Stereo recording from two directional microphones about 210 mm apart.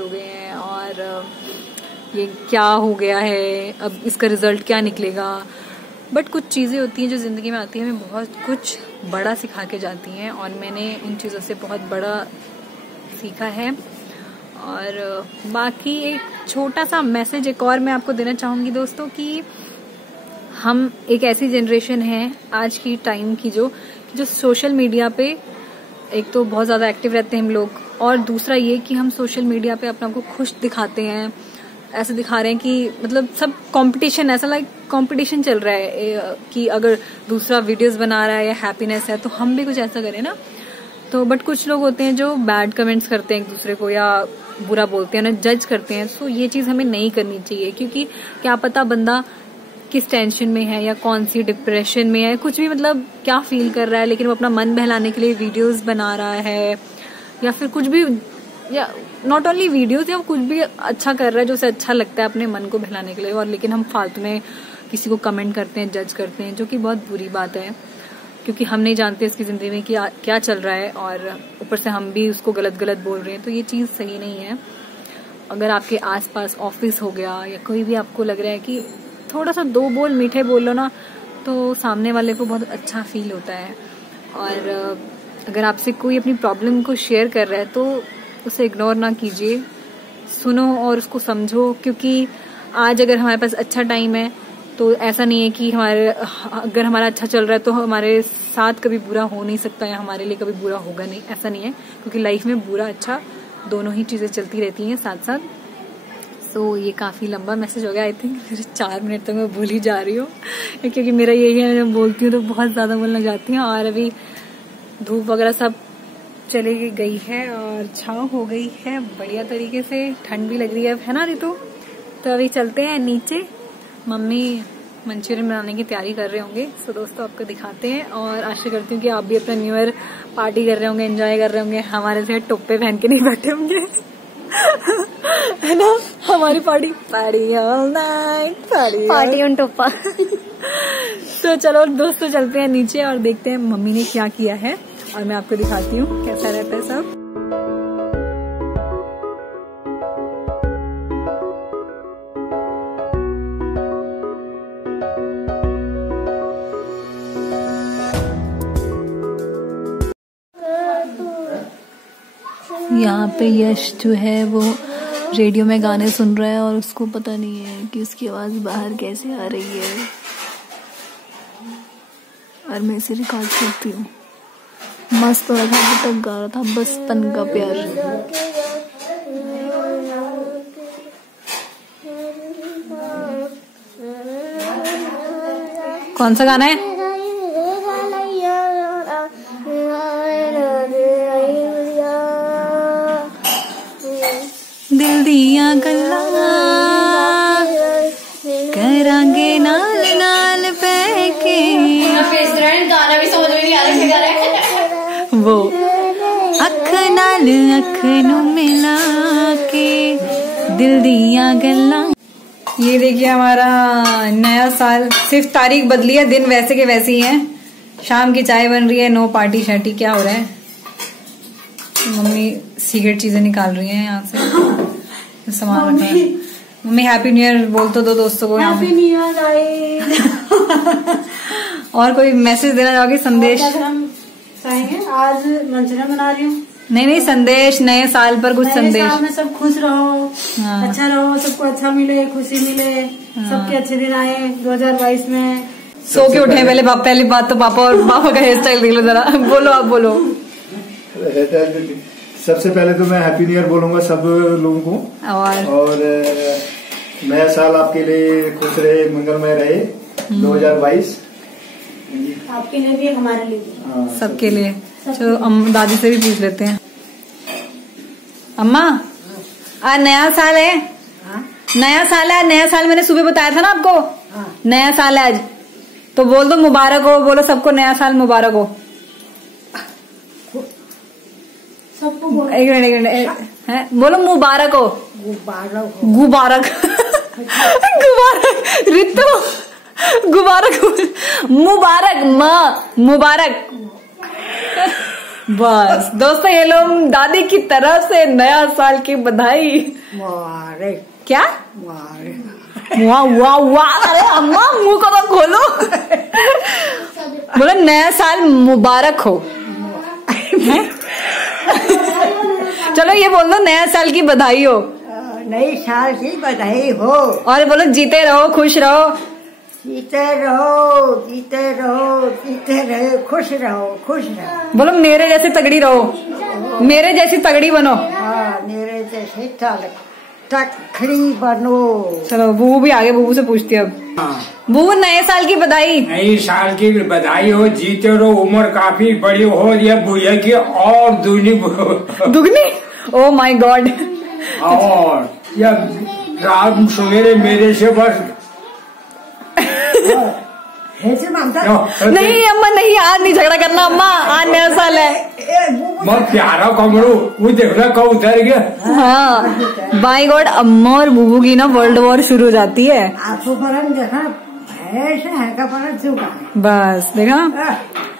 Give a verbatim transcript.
हो गए हैं और ये क्या हो गया है, अब इसका रिजल्ट क्या निकलेगा। बट कुछ चीज़ें होती हैं जो ज़िंदगी में आती हैं, हमें बहुत कुछ बड़ा सिखा के जाती हैं और मैंने उन चीज़ों से बहुत बड़ा सीखा है। और बाकी एक छोटा सा मैसेज एक और मैं आपको देना चाहूँगी दोस्तों कि हम एक ऐसी जनरेशन है आज की टाइम की जो जो सोशल मीडिया पे एक तो बहुत ज़्यादा एक्टिव रहते हैं हम लोग, और दूसरा ये कि हम सोशल मीडिया पे अपने आप को खुश दिखाते हैं, ऐसे दिखा रहे हैं कि मतलब सब कंपटीशन, ऐसा लाइक कंपटीशन चल रहा है कि अगर दूसरा वीडियोस बना रहा है या हैप्पीनेस है तो हम भी कुछ ऐसा करें ना। तो बट कुछ लोग होते हैं जो बैड कमेंट्स करते हैं एक दूसरे को या बुरा बोलते हैं ना, जज करते हैं। सो ये चीज़ हमें नहीं करनी चाहिए, क्योंकि क्या पता बंदा किस टेंशन में है या कौन सी डिप्रेशन में है, कुछ भी मतलब क्या फील कर रहा है, लेकिन वो अपना मन बहलाने के लिए वीडियोस बना रहा है या फिर कुछ भी, या नॉट ओनली वीडियोस, या कुछ भी अच्छा कर रहा है जो उसे अच्छा लगता है अपने मन को बहलाने के लिए, और लेकिन हम फालतू में किसी को कमेंट करते हैं, जज करते हैं, जो कि बहुत बुरी बात है, क्योंकि हम नहीं जानते इसकी जिंदगी में क्या क्या चल रहा है और ऊपर से हम भी उसको गलत गलत बोल रहे हैं। तो ये चीज़ सही नहीं है। अगर आपके आसपास ऑफिस हो गया या कोई भी आपको लग रहा है कि थोड़ा सा दो बोल मीठे बोल लो ना, तो सामने वाले को बहुत अच्छा फील होता है। और अगर आपसे कोई अपनी प्रॉब्लम को शेयर कर रहा है तो उसे इग्नोर ना कीजिए, सुनो और उसको समझो, क्योंकि आज अगर हमारे पास अच्छा टाइम है तो ऐसा नहीं है कि हमारे अगर हमारा अच्छा चल रहा है तो हमारे साथ कभी बुरा हो नहीं सकता या हमारे लिए कभी बुरा होगा नहीं, ऐसा नहीं है, क्योंकि लाइफ में बुरा अच्छा दोनों ही चीज़ें चलती रहती हैं साथ साथ। सो so, ये काफ़ी लंबा मैसेज हो गया, आई थिंक फिर चार मिनट तक मैं भूल ही जा रही हूँ, क्योंकि मेरा यही है, जब बोलती हूँ तो बहुत ज़्यादा बोलना जाती हूँ। और अभी धूप वगैरह सब चली गई है और छाँव हो गई है बढ़िया तरीके से, ठंड भी लग रही है, है ना रितु? तो अभी चलते हैं नीचे, मम्मी मंचूरियन बनाने की तैयारी कर रहे होंगे। सो दोस्तों आपको दिखाते हैं और आशा करती हूँ कि आप भी अपना न्यू ईयर पार्टी कर रहे होंगे, एंजॉय कर रहे होंगे, हमारे से टोपे पहन के नहीं बैठे होंगे है ना? हमारी party party all night, party party on टोपा। तो चलो दोस्तों चलते हैं नीचे और देखते हैं मम्मी ने क्या किया है और मैं आपको दिखाती हूँ कैसा रहता है सब। यहाँ पे यश जो है वो रेडियो में गाने सुन रहा है और उसको पता नहीं है कि उसकी आवाज बाहर कैसे आ रही है, और मैं इसे रिकॉर्ड करती हूँ। मस्त हो रहा था, अभी तक गा रहा था बचपन का प्यार। कौन सा गाना है? दिल दिया गल्लां करांगे नाल नाल बैके। गाना भी समझ में नहीं आ रहा वो अख नाल अख नू मिला के दिल दिया गल्लां। ये देखिए हमारा नया साल, सिर्फ तारीख बदली है, दिन वैसे के वैसे ही है। शाम की चाय बन रही है, नो पार्टी शार्टी क्या हो रहा है। मम्मी सीक्रेट चीजें निकाल रही हैं यहाँ से, सामान रखा है। मम्मी हैप्पी न्यू ईयर बोल तो दो दोस्तों को। Happy new year. और कोई मैसेज देना चाहोगे, संदेश? आज मंचूरियन बना रही हूँ। नहीं नहीं, संदेश नए साल पर कुछ संदेश। नए साल में सब खुश रहो, हाँ। अच्छा रहो, सबको अच्छा मिले, खुशी मिले, हाँ। सबके अच्छे दिन आए दो हजार बाईस में। सो के उठे पहले पापा, पहली बात तो पापा और पापा का हेयर स्टाइल देख लो जरा। बोलो आप बोलो। सबसे पहले तो मैं हैप्पी न्यू ईयर बोलूंगा सब लोगों को, और, और नया साल आपके लिए खुश रहे, मंगलमय रहे दो हजार बाईस आपके लिए भी, हमारे लिए भी, सबके लिए। चलो हम दादी से भी पूछ लेते हैं। अम्मा आज नया साल है, नया साल है, नया साल मैंने सुबह बताया था ना आपको, नया साल है आज, तो बोल दो मुबारक हो, बोलो सबको नया साल मुबारक हो। सबको बोलो, एक मिनट एक मिनट, बोलो मुबारक हो। गुबारक गुबारक गुबारक रितु गुबारक मुबारक माँ मुबारक। बस दोस्तों, ये लोग दादी की तरफ से नया साल की बधाई। मुबारक। क्या वाह वाह वाह। अरे अम्मा मुंह को तो खोलो। बोलो नया साल मुबारक हो। चलो ये बोल दो नया साल की बधाई हो। नई साल की बधाई हो। और बोलो जीते रहो, खुश रहो। जीते रहो, जीते रहो, जीते रहो, खुश रहो, खुश रहो। बोलो मेरे जैसे तगड़ी रहो, मेरे जैसी तगड़ी बनो। हाँ, मेरे जैसे तगड़ी बनो। चलो बूबू भी आगे, बूबू से पूछती है अब। हाँ। बूबू नए साल की बधाई। नई साल की बधाई हो, जीते रहो, उम्र काफी बड़ी हो, ये बुढ़िया की और दुगनी दुगनी। Oh my God. और या रात सवेरे मेरे से बस नहीं अम्मा नहीं, आज नहीं झगड़ा करना अम्मा, आज नया साल है। बहुत प्यारा कमरू वो देखना कब उतर गया। हाँ बाय गॉड, अम्मा और बुबू की ना वर्ल्ड वॉर शुरू हो जाती है। आपको देखा है का बस देखा।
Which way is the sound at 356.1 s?
10° left (ahead or behind).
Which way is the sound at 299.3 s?
5° right (ahead or behind).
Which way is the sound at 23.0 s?
5° right (ahead or behind).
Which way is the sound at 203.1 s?
30° left (ahead or behind).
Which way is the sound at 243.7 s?
10° left (ahead or behind).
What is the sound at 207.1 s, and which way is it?
Music, centre (ahead or behind).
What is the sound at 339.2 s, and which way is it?
A man's voice, 5° left (ahead or behind).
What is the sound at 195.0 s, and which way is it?
Music, centre (ahead or behind).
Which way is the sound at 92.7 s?
5° right (ahead or behind).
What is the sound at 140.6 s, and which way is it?
Speech, 10° right (ahead or behind).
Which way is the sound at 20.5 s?
5° right (ahead or behind).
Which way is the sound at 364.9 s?
5° right (ahead or behind).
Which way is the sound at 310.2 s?
5° right (ahead or behind).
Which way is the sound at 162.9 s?
Centre (ahead or behind).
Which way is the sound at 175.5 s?
15° left (ahead or behind).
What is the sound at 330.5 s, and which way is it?
A woman's voice, centre (ahead or behind).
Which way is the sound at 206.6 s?
Centre (ahead or behind).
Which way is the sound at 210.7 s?
Centre (ahead or behind).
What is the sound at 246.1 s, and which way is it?
A man's voice, 5° right (ahead or behind).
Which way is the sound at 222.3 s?
Centre (ahead or behind).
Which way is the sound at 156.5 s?
Centre (ahead or behind).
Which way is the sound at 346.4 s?
5° left (ahead or behind).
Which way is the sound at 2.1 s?
5° right (ahead or behind).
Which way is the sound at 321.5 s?
5° right (ahead or behind).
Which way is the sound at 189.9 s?
Centre (ahead or behind).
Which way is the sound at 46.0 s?
5° right (ahead or behind).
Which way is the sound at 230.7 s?
Centre (ahead or behind).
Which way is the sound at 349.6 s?
10° right (ahead or behind).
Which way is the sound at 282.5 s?
10° right (ahead or behind).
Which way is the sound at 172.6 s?
10° left (ahead or behind).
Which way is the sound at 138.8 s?
15° left (ahead or behind).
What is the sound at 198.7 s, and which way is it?
Music, centre (ahead or behind).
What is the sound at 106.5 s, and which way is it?
A woman's voice, 5° right (ahead or behind).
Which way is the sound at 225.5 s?
Centre (ahead or behind).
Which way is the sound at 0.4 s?
5° right (ahead or behind).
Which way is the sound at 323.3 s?
5° right (ahead or behind).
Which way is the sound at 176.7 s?
Centre (ahead or behind).